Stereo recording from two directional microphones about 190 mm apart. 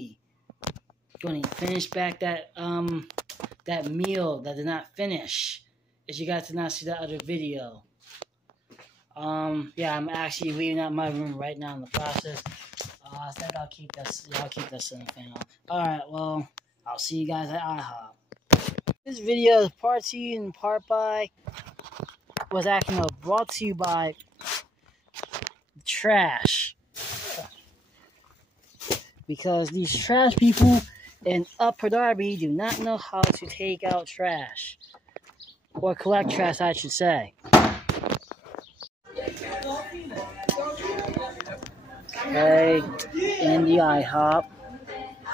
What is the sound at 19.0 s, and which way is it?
Speech, centre (ahead or behind).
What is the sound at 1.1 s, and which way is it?
Speech, 5° right (ahead or behind).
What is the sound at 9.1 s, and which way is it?
Speech, centre (ahead or behind).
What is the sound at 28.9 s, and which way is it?
Speech, 20° left (ahead or behind).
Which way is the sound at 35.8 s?
Centre (ahead or behind).